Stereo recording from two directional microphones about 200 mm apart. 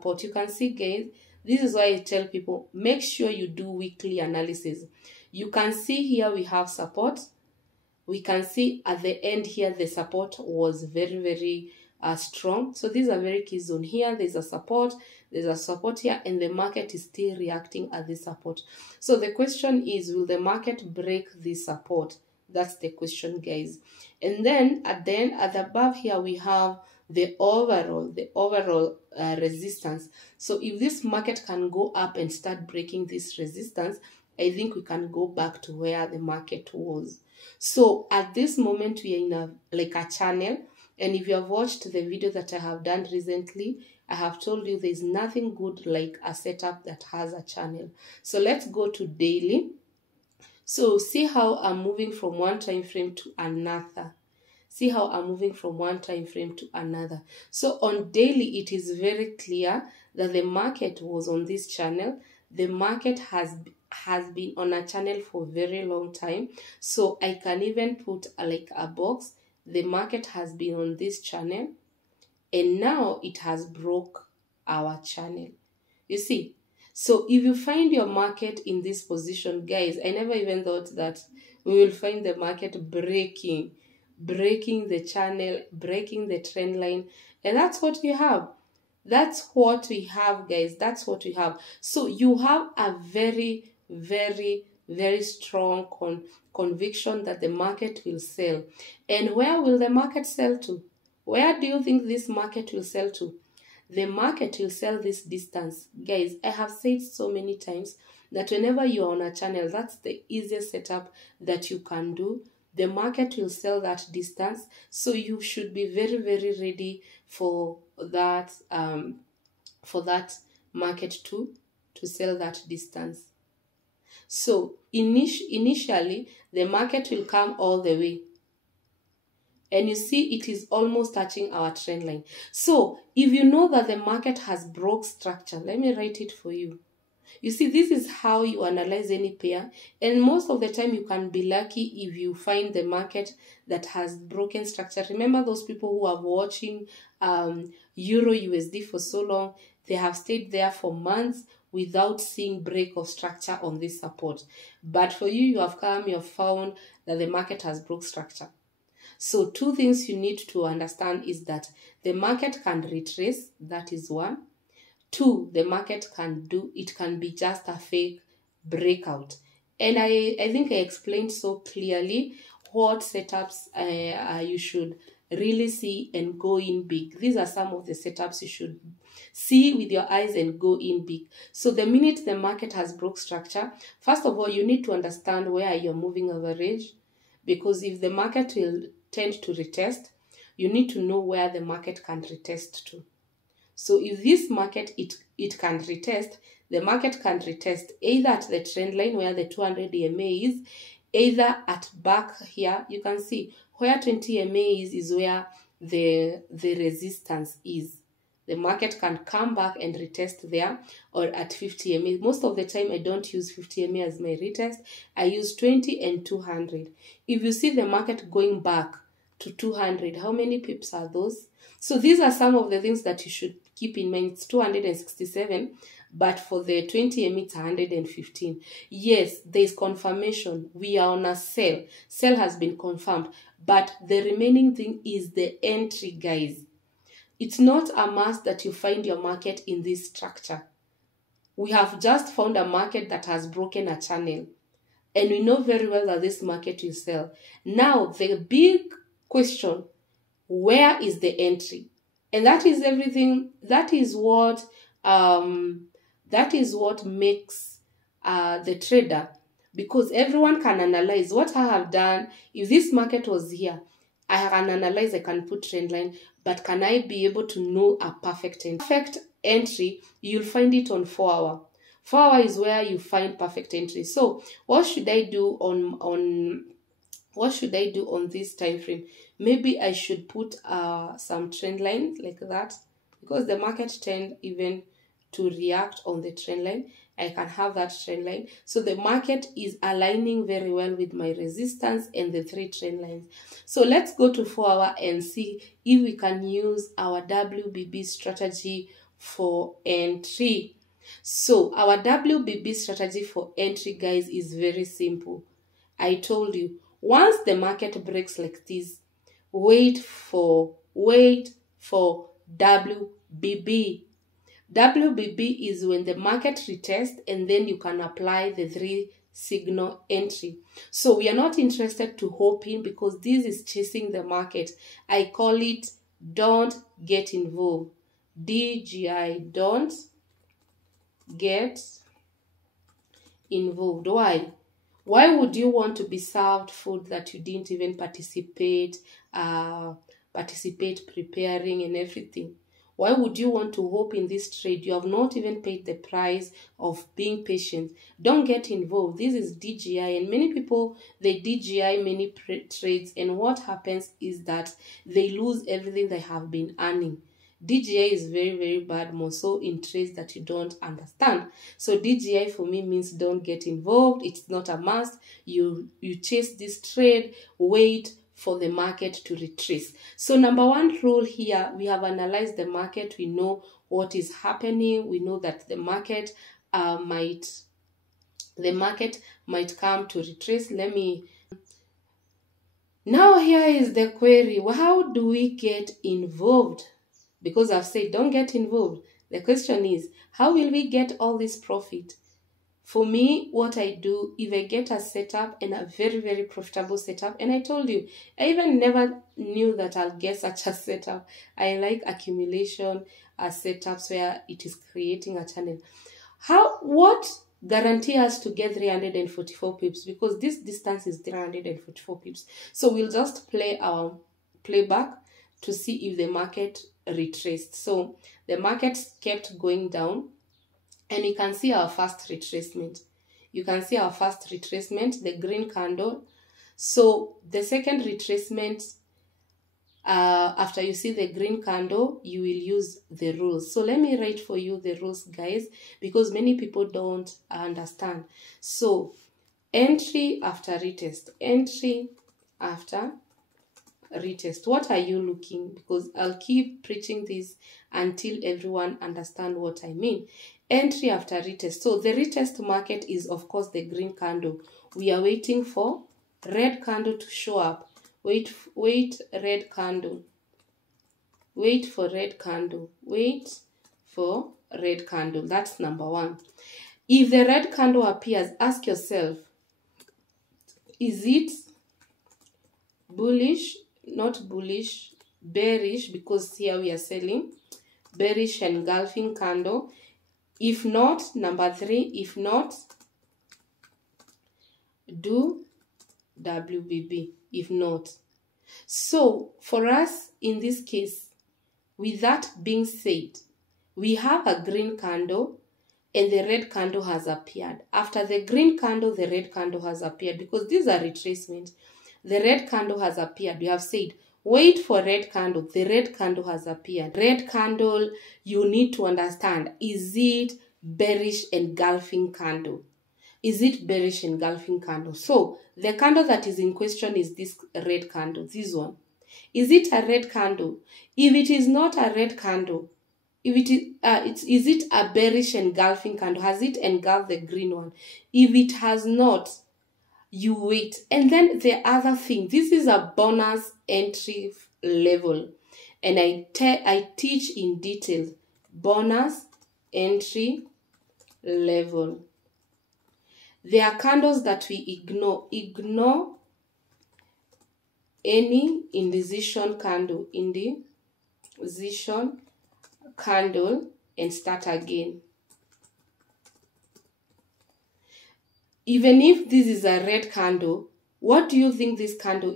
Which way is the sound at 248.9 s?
40° left (ahead or behind).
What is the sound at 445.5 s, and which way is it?
Speech, 40° left (ahead or behind).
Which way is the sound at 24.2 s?
40° left (ahead or behind).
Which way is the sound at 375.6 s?
40° left (ahead or behind).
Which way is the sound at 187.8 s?
40° left (ahead or behind).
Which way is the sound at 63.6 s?
40° left (ahead or behind).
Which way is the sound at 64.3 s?
40° left (ahead or behind).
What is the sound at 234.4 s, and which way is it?
Speech, 35° left (ahead or behind).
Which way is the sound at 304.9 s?
40° left (ahead or behind).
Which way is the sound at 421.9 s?
40° left (ahead or behind).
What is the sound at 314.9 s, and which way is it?
A woman's voice, 35° left (ahead or behind).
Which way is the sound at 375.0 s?
40° left (ahead or behind).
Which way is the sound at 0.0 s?
40° left (ahead or behind).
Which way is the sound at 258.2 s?
40° left (ahead or behind).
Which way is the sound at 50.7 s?
40° left (ahead or behind).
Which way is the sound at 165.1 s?
40° left (ahead or behind).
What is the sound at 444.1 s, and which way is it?
Speech, 40° left (ahead or behind).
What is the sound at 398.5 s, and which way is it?
A woman's voice, 35° left (ahead or behind).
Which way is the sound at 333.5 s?
40° left (ahead or behind).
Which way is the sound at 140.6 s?
35° left (ahead or behind).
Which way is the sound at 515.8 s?
40° left (ahead or behind).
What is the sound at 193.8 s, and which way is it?
Speech, 40° left (ahead or behind).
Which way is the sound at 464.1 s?
40° left (ahead or behind).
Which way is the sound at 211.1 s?
40° left (ahead or behind).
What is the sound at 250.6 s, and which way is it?
A woman's voice, 40° left (ahead or behind).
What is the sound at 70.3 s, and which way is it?
Speech, 40° left (ahead or behind).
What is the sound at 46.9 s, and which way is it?
Speech, 35° left (ahead or behind).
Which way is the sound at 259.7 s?
35° left (ahead or behind).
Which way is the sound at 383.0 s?
40° left (ahead or behind).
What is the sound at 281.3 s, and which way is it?
Speech, 40° left (ahead or behind).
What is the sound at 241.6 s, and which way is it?
Speech, 40° left (ahead or behind).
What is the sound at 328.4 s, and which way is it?
Speech, 40° left (ahead or behind).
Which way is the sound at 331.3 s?
40° left (ahead or behind).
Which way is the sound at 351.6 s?
40° left (ahead or behind).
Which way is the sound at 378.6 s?
40° left (ahead or behind).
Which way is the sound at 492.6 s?
40° left (ahead or behind).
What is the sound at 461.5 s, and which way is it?
Speech, 40° left (ahead or behind).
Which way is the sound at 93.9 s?
40° left (ahead or behind).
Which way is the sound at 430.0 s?
40° left (ahead or behind).